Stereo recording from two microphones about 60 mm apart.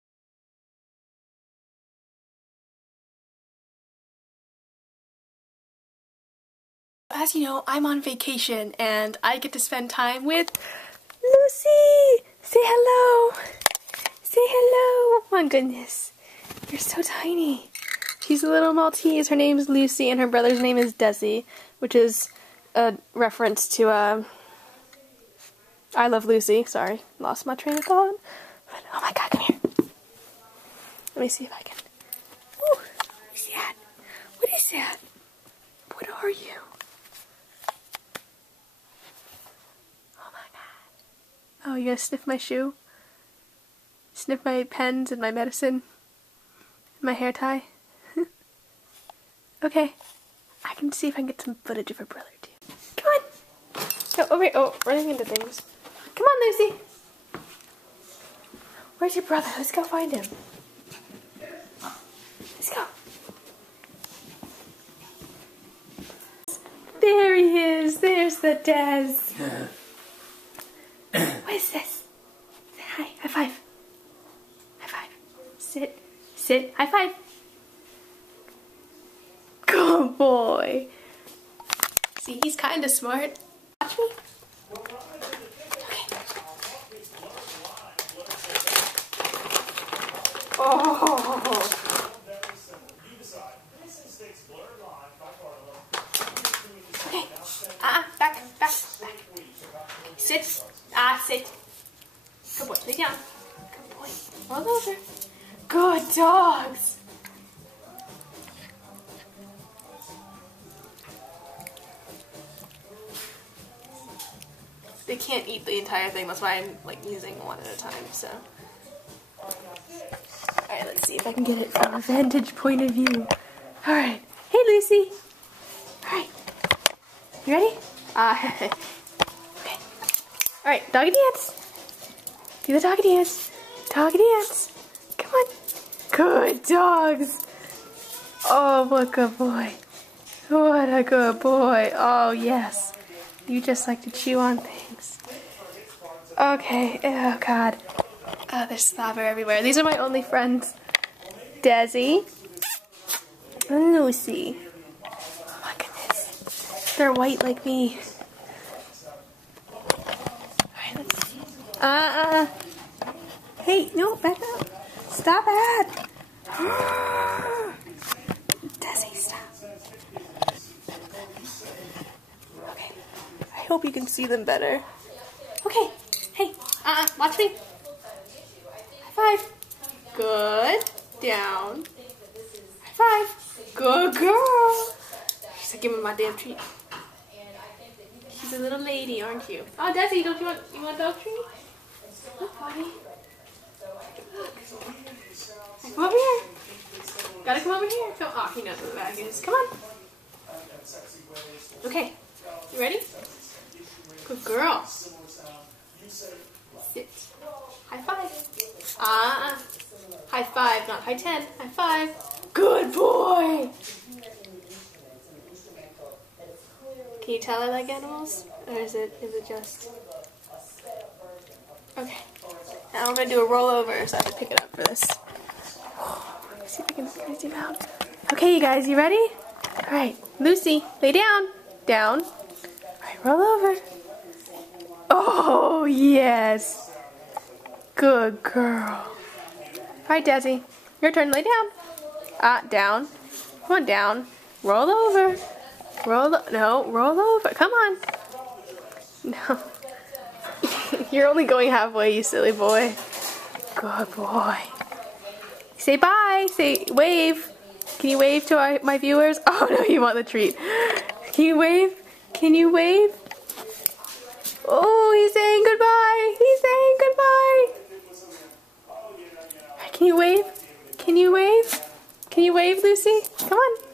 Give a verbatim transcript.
As you know, I'm on vacation and I get to spend time with Lucy! Say hello! Say hello! Oh my goodness. You're so tiny. She's a little Maltese. Her name is Lucy and her brother's name is Desi, which is a reference to uh, I Love Lucy. Sorry, lost my train of thought. But, oh my god, come here. Let me see if I can. Ooh, what's that? What is that? What are you? Oh, you gonna sniff my shoe? Sniff my pens and my medicine? My hair tie? Okay. I can see if I can get some footage of her brother too. Come on! Oh, oh wait, oh, running into things. Come on, Lucy! Where's your brother? Let's go find him. Let's go. There he is! There's the Des! What is this? Hi, high five. High five. Sit. Sit. High five. Good boy. See, he's kind of smart. Watch me. Okay. Oh. Okay. Uh-uh. Back. Back. Back. Sit. Ah, sit. Good boy. Lay down. Good boy. Roll over. Good dogs. They can't eat the entire thing. That's why I'm like using one at a time. So. Alright, let's see if I can get it from a vantage point of view. Alright. Hey, Lucy. Alright. You ready? Ah. Uh, Alright, doggy dance. Do the doggy dance. Doggy dance. Come on. Good dogs. Oh, what a good boy. What a good boy. Oh, yes. You just like to chew on things. Okay. Oh, God. Oh, there's slobber everywhere. These are my only friends. Desi and Lucy. Oh, my goodness. They're white like me. Uh, uh, hey, no, back up. Stop it. Desi, stop. Okay, I hope you can see them better. Okay, hey, uh, uh watch me. High five. Good. Down. High five. Good girl. She's like, give me my damn treat. She's a little lady, aren't you? Oh, Desi, don't you want, you want a dog treat? Look, buddy. Look. Come over here. Gotta come over here. Come, oh, he knows where the bag is. Come on. Okay. You ready? Good girl. Sit. High five. Ah. Uh, high five, not high ten. High five. Good boy. Can you tell I like animals? Or is it, is it just... Okay. Now I'm going to do a rollover, so I have to pick it up for this. Let's see if I can, can I zoom out. Okay, you guys, you ready? Alright, Lucy, lay down. Down. Alright, roll over. Oh, yes. Good girl. Alright, Desi, your turn. Lay down. Ah, down. Come on, down. Roll over. Roll, no, roll over. Come on. No. You're only going halfway, you silly boy. Good boy. Say bye. Say wave. Can you wave to our, my viewers? Oh no, you want the treat. Can you wave? Can you wave? Oh, he's saying goodbye. He's saying goodbye. Can you wave? Can you wave? Can you wave, Lucy? Come on.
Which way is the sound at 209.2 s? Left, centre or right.
Centre.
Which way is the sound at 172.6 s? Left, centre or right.
Left.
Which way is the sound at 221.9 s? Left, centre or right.
Centre.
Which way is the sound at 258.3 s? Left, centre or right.
Centre.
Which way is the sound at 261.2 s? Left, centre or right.
Centre.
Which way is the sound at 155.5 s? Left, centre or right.
Right.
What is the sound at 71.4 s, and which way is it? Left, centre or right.
Cough, centre.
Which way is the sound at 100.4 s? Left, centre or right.
Centre.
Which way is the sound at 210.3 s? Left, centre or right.
Centre.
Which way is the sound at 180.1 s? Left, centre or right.
Centre.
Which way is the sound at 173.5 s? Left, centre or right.
Left.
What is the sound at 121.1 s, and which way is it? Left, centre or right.
Speech, left.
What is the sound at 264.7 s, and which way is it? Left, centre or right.
Child singing, centre.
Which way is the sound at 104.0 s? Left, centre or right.
Centre.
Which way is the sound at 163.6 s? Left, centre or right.
Left.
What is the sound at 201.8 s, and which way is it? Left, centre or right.
A woman's voice, centre.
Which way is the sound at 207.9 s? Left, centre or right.
Centre.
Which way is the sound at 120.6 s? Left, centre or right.
Left.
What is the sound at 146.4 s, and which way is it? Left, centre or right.
Speech, centre.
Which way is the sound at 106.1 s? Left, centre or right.
Centre.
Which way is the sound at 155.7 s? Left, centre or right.
Centre.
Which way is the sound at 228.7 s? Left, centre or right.
Right.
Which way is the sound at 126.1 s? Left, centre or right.
Left.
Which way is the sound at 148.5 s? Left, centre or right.
Centre.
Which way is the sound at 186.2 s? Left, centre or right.
Centre.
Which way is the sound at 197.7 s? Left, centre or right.
Centre.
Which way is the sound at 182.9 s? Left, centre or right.
Left.